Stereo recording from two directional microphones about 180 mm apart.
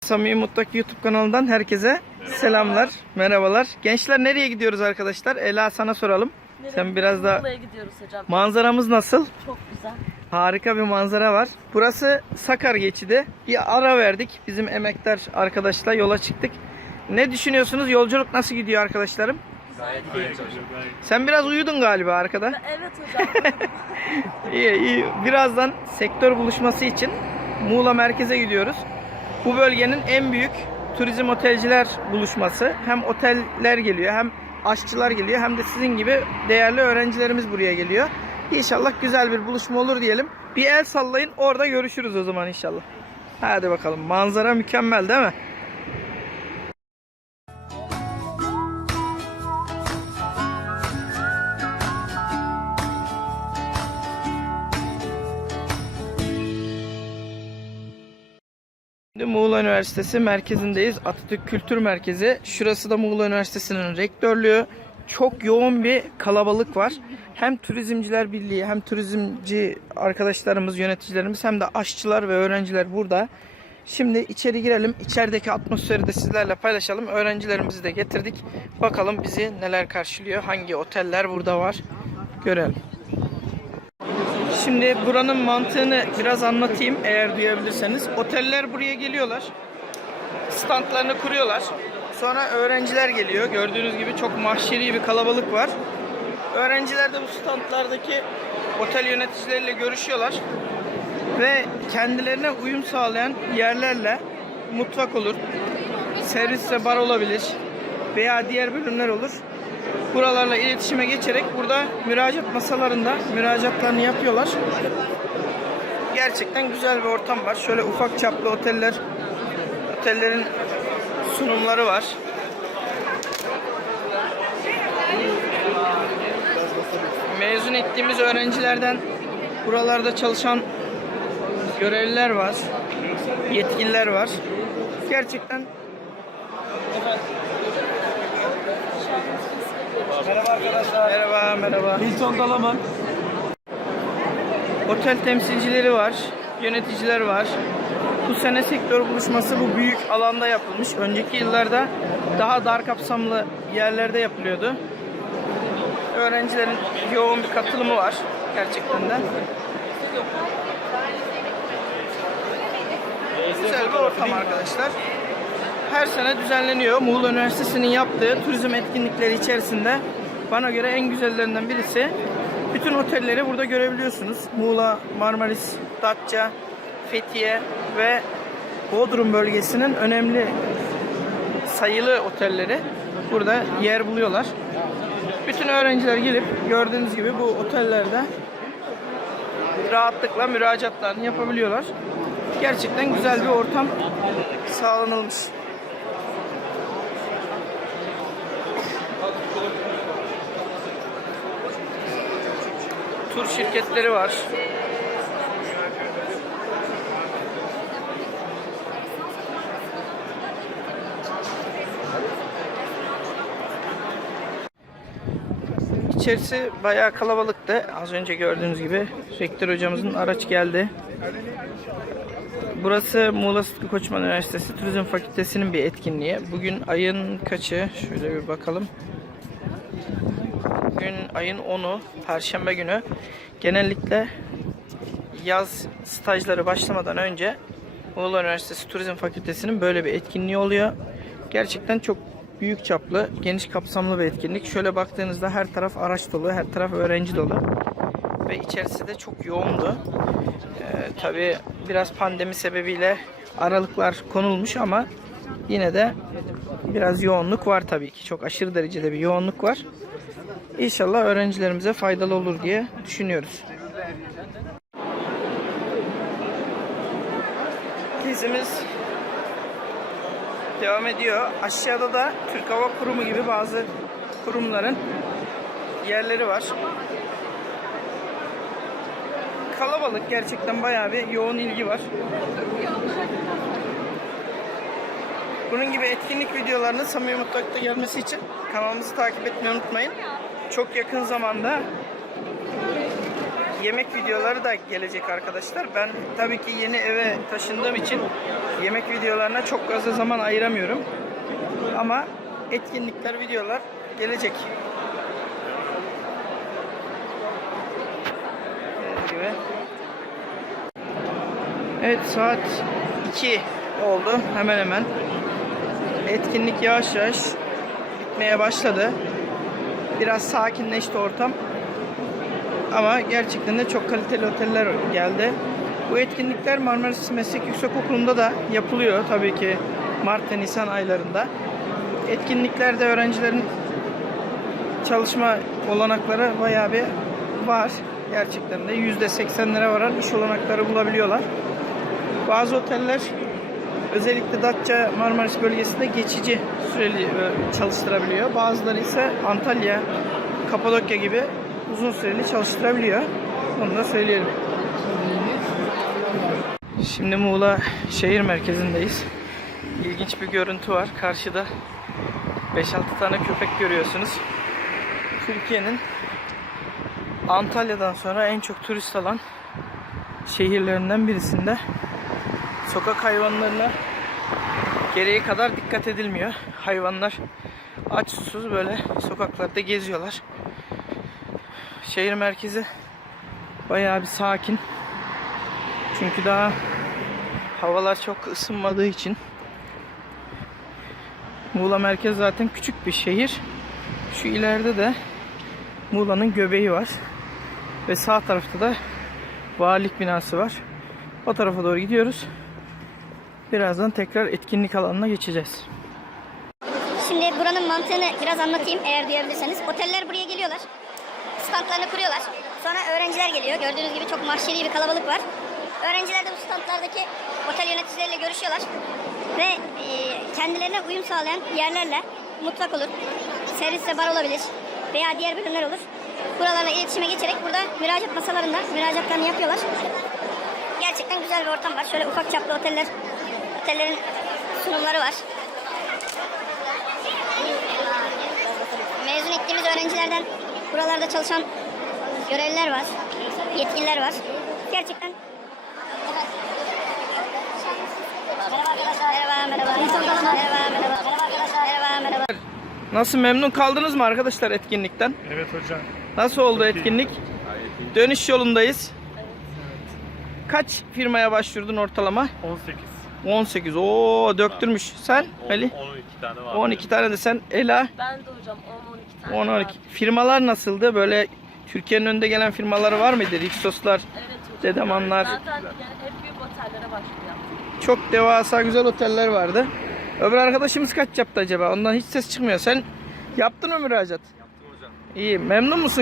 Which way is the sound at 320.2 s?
10° right (ahead or behind).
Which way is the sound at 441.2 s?
Centre (ahead or behind).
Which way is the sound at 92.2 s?
20° left (ahead or behind).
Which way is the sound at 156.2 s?
20° left (ahead or behind).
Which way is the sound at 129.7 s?
25° left (ahead or behind).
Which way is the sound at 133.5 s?
10° left (ahead or behind).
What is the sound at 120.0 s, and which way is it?
Speech, 10° left (ahead or behind).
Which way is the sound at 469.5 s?
5° right (ahead or behind).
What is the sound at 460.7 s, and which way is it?
Speech, 10° right (ahead or behind).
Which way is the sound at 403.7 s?
15° left (ahead or behind).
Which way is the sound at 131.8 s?
Centre (ahead or behind).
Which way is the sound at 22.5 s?
10° left (ahead or behind).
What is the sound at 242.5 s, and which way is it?
A man's voice, 20° right (ahead or behind).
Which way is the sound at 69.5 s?
15° right (ahead or behind).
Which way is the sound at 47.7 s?
Centre (ahead or behind).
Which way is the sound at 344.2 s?
15° right (ahead or behind).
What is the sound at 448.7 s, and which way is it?
Speech, 30° left (ahead or behind).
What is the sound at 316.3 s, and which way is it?
Speech, 10° right (ahead or behind).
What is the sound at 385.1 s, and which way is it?
Vehicle, 20° right (ahead or behind).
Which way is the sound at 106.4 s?
10° left (ahead or behind).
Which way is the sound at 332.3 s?
5° right (ahead or behind).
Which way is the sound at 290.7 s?
10° left (ahead or behind).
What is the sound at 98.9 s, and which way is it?
Speech, 10° left (ahead or behind).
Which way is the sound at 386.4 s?
10° left (ahead or behind).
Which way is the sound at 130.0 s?
Centre (ahead or behind).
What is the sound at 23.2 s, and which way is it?
Speech, 10° right (ahead or behind).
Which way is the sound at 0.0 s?
10° right (ahead or behind).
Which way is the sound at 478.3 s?
5° right (ahead or behind).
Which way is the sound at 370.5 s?
10° left (ahead or behind).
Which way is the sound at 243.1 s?
5° right (ahead or behind).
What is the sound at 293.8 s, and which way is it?
Speech, 10° left (ahead or behind).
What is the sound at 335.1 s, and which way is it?
Speech, 10° right (ahead or behind).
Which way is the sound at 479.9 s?
55° right (ahead or behind).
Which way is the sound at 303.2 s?
20° left (ahead or behind).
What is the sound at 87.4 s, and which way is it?
Speech, 25° left (ahead or behind).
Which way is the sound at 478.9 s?
20° right (ahead or behind).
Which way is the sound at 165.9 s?
5° left (ahead or behind).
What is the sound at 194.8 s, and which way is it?
Speech, 20° left (ahead or behind).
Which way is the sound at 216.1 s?
Centre (ahead or behind).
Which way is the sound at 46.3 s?
60° right (ahead or behind).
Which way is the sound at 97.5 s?
35° left (ahead or behind).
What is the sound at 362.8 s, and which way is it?
Speech, 5° left (ahead or behind).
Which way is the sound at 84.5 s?
10° left (ahead or behind).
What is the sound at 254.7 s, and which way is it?
Speech, 5° right (ahead or behind).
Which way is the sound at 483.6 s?
15° right (ahead or behind).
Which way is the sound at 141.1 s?
20° left (ahead or behind).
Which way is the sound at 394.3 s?
10° left (ahead or behind).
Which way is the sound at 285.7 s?
15° left (ahead or behind).